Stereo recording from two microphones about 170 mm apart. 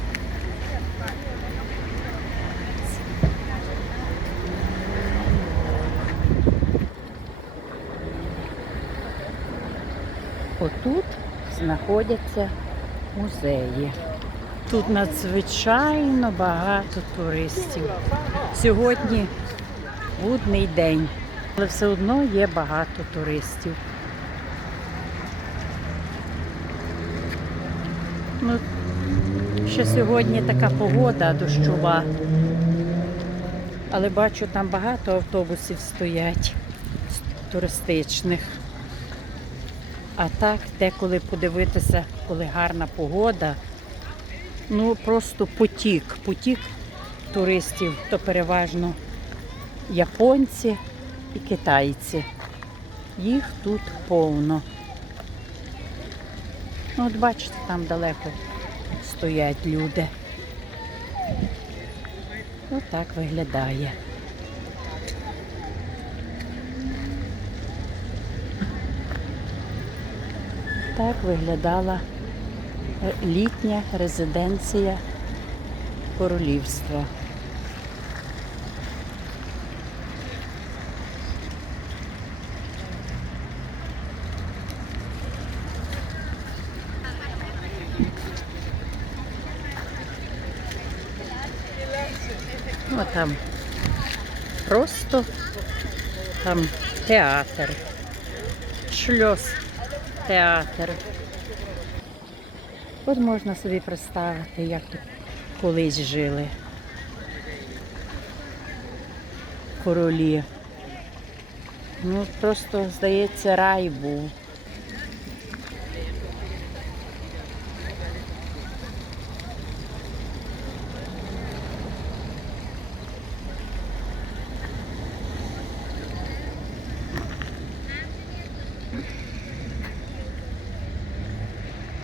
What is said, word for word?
Отут знаходяться музеї. Тут надзвичайно багато туристів. Сьогодні будний день, але все одно є багато туристів. Ну, ще сьогодні така погода дощова, але бачу, там багато автобусів стоять туристичних. А так, деколи подивитися, коли гарна погода, ну просто потік, потік туристів, то переважно японці і китайці. Їх тут повно. Ну, от бачите, там далеко стоять люди. Ось так виглядає. Так виглядала літня резиденція королівства. О, там просто там театр, шльос театр. От можна собі представити, як тут колись жили королі. Ну, просто, здається, рай був.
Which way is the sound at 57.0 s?
25° right (ahead or behind).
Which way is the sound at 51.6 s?
30° right (ahead or behind).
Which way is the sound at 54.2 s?
15° right (ahead or behind).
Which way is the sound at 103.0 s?
30° right (ahead or behind).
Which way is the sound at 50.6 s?
15° left (ahead or behind).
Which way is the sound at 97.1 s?
30° right (ahead or behind).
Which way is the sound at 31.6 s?
30° right (ahead or behind).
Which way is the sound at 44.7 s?
30° right (ahead or behind).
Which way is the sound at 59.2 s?
35° right (ahead or behind).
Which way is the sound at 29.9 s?
30° right (ahead or behind).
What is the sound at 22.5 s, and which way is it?
Speech, 15° right (ahead or behind).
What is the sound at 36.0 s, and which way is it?
Speech, 40° right (ahead or behind).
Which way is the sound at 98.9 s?
35° right (ahead or behind).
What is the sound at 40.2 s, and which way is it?
Speech, 30° right (ahead or behind).